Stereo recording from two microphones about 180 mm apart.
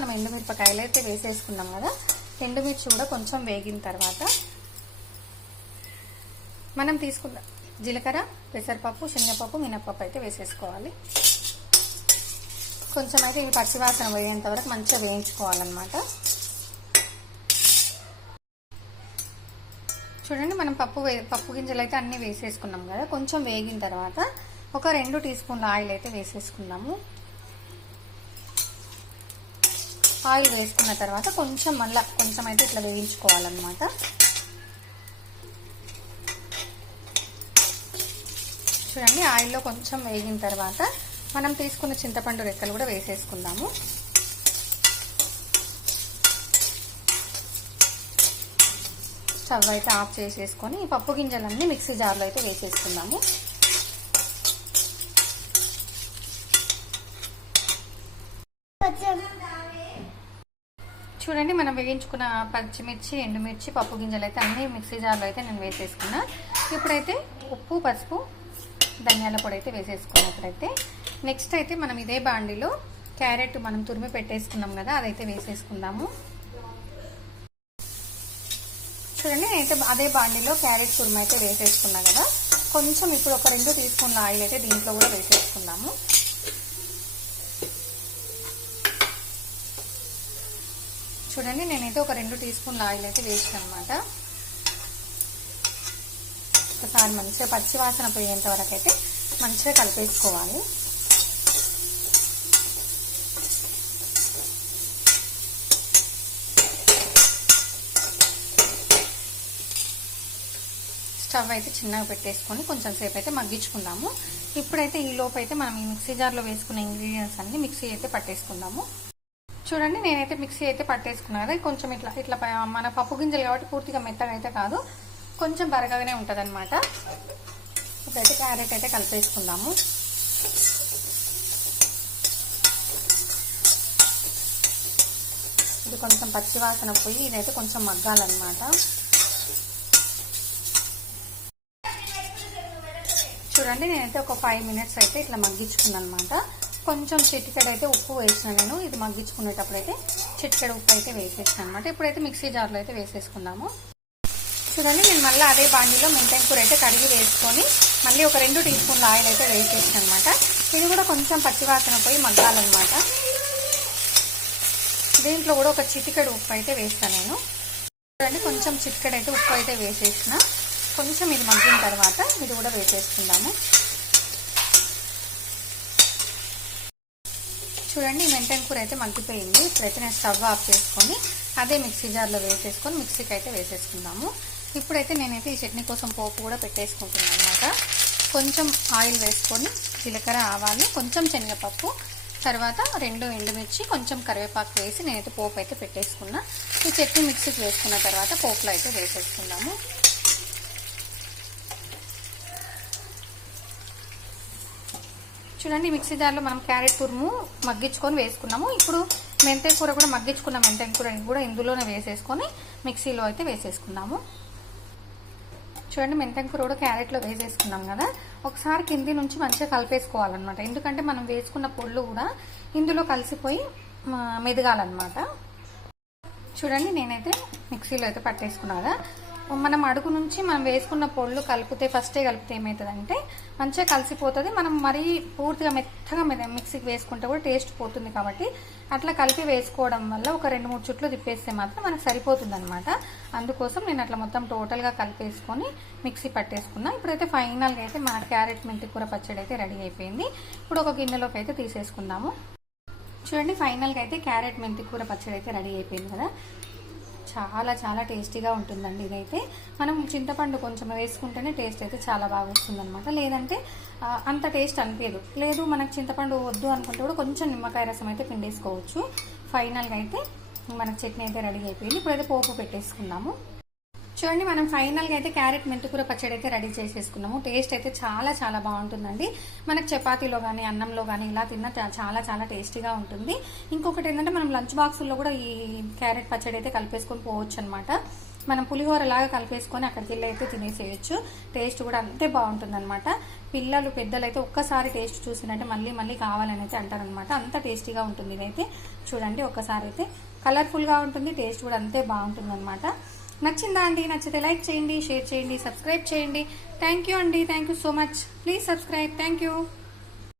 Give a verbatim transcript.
మనం ఎండుమిరపకాయలు అయితే వేసేసుకున్నాం కదా. ఎండుమిర్చి కూడా కొంచెం వేగిన తర్వాత మనం తీసుకున్న జీలకర్ర, పెసరపప్పు, శనగపప్పు, మినపప్పు అయితే వేసేసుకోవాలి. కొంచెం అయితే ఇవి పచ్చివాసన పోయేంత వరకు మంచిగా వేయించుకోవాలన్నమాట. చూడండి, మనం పప్పు వే పప్పు గింజలు అయితే అన్నీ వేసేసుకున్నాం కదా. కొంచెం వేగిన తర్వాత ఒక రెండు టీ స్పూన్ల ఆయిల్ అయితే వేసేసుకున్నాము. ఆయిల్ వేసుకున్న తర్వాత కొంచెం మళ్ళీ కొంచెం అయితే ఇట్లా వేయించుకోవాలన్నమాట. చూడండి, ఆయిల్లో కొంచెం వేగిన తర్వాత మనం తీసుకున్న చింతపండు రెక్కలు కూడా వేసేసుకుందాము. స్టవ్ అయితే ఆఫ్ చేసేసుకొని ఈ పప్పు గింజలన్నీ మిక్సీ జార్లో అయితే వేసేసుకుందాము. చూడండి, మనం వేయించుకున్న పచ్చిమిర్చి, ఎండుమిర్చి, పప్పు గింజలు అయితే అన్ని మిక్సీ జార్లో అయితే నేను వేసేసుకున్నా. ఇప్పుడైతే ఉప్పు, పసుపు, ధనియాల పొడి అయితే వేసేసుకున్నప్పుడైతే నెక్స్ట్ అయితే మనం ఇదే బాండిలో క్యారెట్ మనం తురిమి పెట్టేసుకున్నాం కదా, అదైతే వేసేసుకుందాము. చూడండి, అయితే అదే బాండిలో క్యారెట్ తురిమి అయితే వేసేసుకున్నా కదా. కొంచెం ఇప్పుడు ఒక రెండు టీ స్పూన్ల ఆయిల్ అయితే దీంట్లో కూడా వేసేసుకుందాము. చూడండి, నేనైతే ఒక రెండు టీ స్పూన్ల ఆయిల్ అయితే వేసాను అనమాట. ఒకసారి మంచిగా పచ్చివాసన పోయేంత వరకు అయితే మంచిగా కలిపేసుకోవాలి. స్టవ్ అయితే చిన్నగా పెట్టేసుకొని కొంచెం సేపు అయితే మగ్గించుకుందాము. ఇప్పుడైతే ఈ లోపు అయితే మనం ఈ మిక్సీ జార్లో వేసుకున్న ఇంగ్రీడియంట్స్ అన్ని మిక్సీ అయితే పట్టేసుకుందాము. చూడండి, నేనైతే మిక్సీ అయితే పట్టేసుకున్నాను కదా. కొంచెం ఇట్లా ఇట్లా మన పప్పు గింజలు కాబట్టి పూర్తిగా మెత్తగా అయితే కాదు, కొంచెం బరకగానే ఉంటుంది అనమాట. ఇప్పుడైతే క్యారెట్ అయితే కలిపేసుకుందాము. ఇది కొంచెం పచ్చివాసన పోయి ఇదైతే కొంచెం మగ్గాలన్నమాట. చూడండి, నేనైతే ఒక ఫైవ్ మినిట్స్ అయితే ఇట్లా మగ్గించుకున్నాను అనమాట. కొంచెం చిటికెడు అయితే ఉప్పు వేసిన నేను ఇది మగ్గించుకునేటప్పుడు అయితే చిటికెడు ఉప్పు అయితే వేసేసాను అనమాట. ఇప్పుడైతే మిక్సీ జార్లో అయితే వేసేసుకుందాము. చూడండి, నేను మళ్ళీ అదే బాండిలో మెంతెం కూర అయితే కడిగి వేసుకొని మళ్ళీ ఒక రెండు టీ స్పూన్ల ఆయిల్ అయితే వేసేసాను అనమాట. ఇది కూడా కొంచెం పచ్చివాసన పోయి మగ్గాలన్నమాట. దీంట్లో కూడా ఒక చిటికెడు ఉప్పు అయితే వేస్తాను నేను. చూడండి, కొంచెం చిటికెడైతే ఉప్పు అయితే వేసేసిన. కొంచెం ఇది మగ్గిన తర్వాత ఇది కూడా వేసేసుకుందాము. చూడండి, మెంతెం కూర అయితే మగ్గిపోయింది. ఇప్పుడైతే నేను స్టవ్ ఆఫ్ చేసుకొని అదే మిక్సీ జార్లో వేసేసుకొని మిక్సీకి అయితే వేసేసుకుందాము. ఇప్పుడైతే నేనైతే ఈ చట్నీ కోసం పోపు కూడా పెట్టేసుకుంటున్నాను అనమాట. కొంచెం ఆయిల్ వేసుకొని జీలకర్ర, ఆవాలు, కొంచెం శనగపప్పు, తర్వాత రెండు ఎండుమిర్చి, కొంచెం కరివేపాకు వేసి నేనైతే పోపు అయితే పెట్టేసుకున్నా. ఈ చట్నీ మిక్సీకి వేసుకున్న తర్వాత పోపులో అయితే వేసేసుకుందాము. చూడండి, మిక్సీ జార్లో మనం క్యారెట్ తురుము మగ్గించుకొని వేసుకున్నాము. ఇప్పుడు మెంతె కూర కూడా మగ్గించుకున్న మెంతె కూరని కూడా ఇందులోనే వేసేసుకొని మిక్సీలో అయితే వేసేసుకుందాము. చూడండి, మెంతె కూర కూడా క్యారెట్లో వేసేసుకున్నాం కదా. ఒకసారి కింది నుంచి మంచిగా కలిపేసుకోవాలన్నమాట. ఎందుకంటే మనం వేసుకున్న పొళ్ళు కూడా ఇందులో కలిసిపోయి మెదగాలన్నమాట. చూడండి, నేనైతే మిక్సీలో అయితే పట్టేసుకున్నా కదా. మనం అడుగు నుంచి మనం వేసుకున్న పొళ్ళు కలిపితే ఫస్టే కలిపితే ఏమవుతుందంటే మంచిగా కలిసిపోతుంది. మనం మరీ పూర్తిగా మెత్తగా మిక్సీకి వేసుకుంటే కూడా టేస్ట్ పోతుంది. కాబట్టి అట్లా కలిపి వేసుకోవడం వల్ల ఒక రెండు మూడు చుట్లు తిప్పేస్తే మాత్రం మనకు సరిపోతుంది అనమాట. అందుకోసం నేను అట్లా మొత్తం టోటల్గా కలిపేసుకొని మిక్సీ పట్టేసుకున్నా. ఇప్పుడైతే ఫైనల్గా అయితే మన క్యారెట్ మెంతి కూర పచ్చడి అయితే రెడీ అయిపోయింది. ఇప్పుడు ఒక గిన్నెలోకి అయితే తీసేసుకుందాము. చూడండి, ఫైనల్గా అయితే క్యారెట్ మెంతి కూర పచ్చడి అయితే రెడీ అయిపోయింది కదా. చాలా చాలా టేస్టీగా ఉంటుందండి. ఇదైతే మనం చింతపండు కొంచెం వేసుకుంటేనే టేస్ట్ అయితే చాలా బాగా వస్తుంది అనమాట. లేదంటే అంత టేస్ట్ అనిపించదు. లేదు మనకు చింతపండు వద్దు అనుకుంటే కూడా కొంచెం నిమ్మకాయ రసం అయితే పిండేసుకోవచ్చు. ఫైనల్గా అయితే మనకు చట్నీ అయితే రెడీ అయిపోయింది. ఇప్పుడైతే పోపు పెట్టేసుకున్నాము. చూడండి, మనం ఫైనల్గా అయితే క్యారెట్ మెంతికూర పచ్చడి అయితే రెడీ చేసేసుకున్నాము. టేస్ట్ అయితే చాలా చాలా బాగుంటుందండి. మనకు చపాతీలో కానీ అన్నంలో కానీ ఇలా తిన్న చాలా చాలా టేస్టీగా ఉంటుంది. ఇంకొకటి ఏంటంటే మనం లంచ్ బాక్సుల్లో కూడా ఈ క్యారెట్ పచ్చడి అయితే కలిపేసుకొని పోవచ్చు అనమాట. మనం పులిహోర లాగా కలిపేసుకొని అక్కడికి వెళ్ళి అయితే తినేసేయచ్చు. టేస్ట్ కూడా అంతే బాగుంటుంది అనమాట. పిల్లలు పెద్దలు అయితే ఒక్కసారి టేస్ట్ చూసినట్టే మళ్ళీ మళ్ళీ కావాలని అయితే అంటారనమాట. అంత టేస్టీగా ఉంటుంది ఇదైతే. చూడండి, ఒక్కసారి అయితే కలర్ఫుల్గా ఉంటుంది. టేస్ట్ కూడా అంతే బాగుంటుంది అనమాట. నచ్చిందా అండి? నచ్చితే లైక్ చేయండి, షేర్ చేయండి, సబ్స్క్రైబ్ చేయండి. థ్యాంక్ యూ అండి. Thank you so much. Please subscribe. Thank you.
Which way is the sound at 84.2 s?
10° right (ahead or behind).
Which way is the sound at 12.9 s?
20° right (ahead or behind).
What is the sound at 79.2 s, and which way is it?
Speech, 15° right (ahead or behind).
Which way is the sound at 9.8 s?
Centre (ahead or behind).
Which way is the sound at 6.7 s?
5° right (ahead or behind).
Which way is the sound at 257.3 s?
10° right (ahead or behind).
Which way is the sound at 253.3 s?
10° right (ahead or behind).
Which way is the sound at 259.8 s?
10° right (ahead or behind).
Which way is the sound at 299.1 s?
10° right (ahead or behind).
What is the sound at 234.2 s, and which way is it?
A woman's voice, centre (ahead or behind).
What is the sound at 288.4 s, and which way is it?
A woman's voice, 10° right (ahead or behind).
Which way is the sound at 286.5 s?
10° right (ahead or behind).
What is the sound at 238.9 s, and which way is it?
A woman's voice, 5° right (ahead or behind).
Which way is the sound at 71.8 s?
5° left (ahead or behind).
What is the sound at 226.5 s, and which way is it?
A woman's voice, centre (ahead or behind).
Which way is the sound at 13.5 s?
10° right (ahead or behind).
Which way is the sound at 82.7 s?
20° right (ahead or behind).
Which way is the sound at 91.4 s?
Centre (ahead or behind).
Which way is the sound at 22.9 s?
20° right (ahead or behind).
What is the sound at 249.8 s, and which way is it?
A woman's voice, 25° left (ahead or behind).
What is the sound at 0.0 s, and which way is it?
Dishes, 20° right (ahead or behind).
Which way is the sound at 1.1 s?
20° right (ahead or behind).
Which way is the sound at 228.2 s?
5° right (ahead or behind).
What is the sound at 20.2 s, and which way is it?
A woman's voice, centre (ahead or behind).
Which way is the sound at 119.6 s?
Centre (ahead or behind).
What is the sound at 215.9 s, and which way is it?
A woman's voice, 5° right (ahead or behind).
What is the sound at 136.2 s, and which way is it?
Stir, 25° right (ahead or behind).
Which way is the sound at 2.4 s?
20° right (ahead or behind).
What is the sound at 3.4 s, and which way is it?
A woman's voice, centre (ahead or behind).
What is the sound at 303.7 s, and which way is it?
A woman's voice, 10° right (ahead or behind).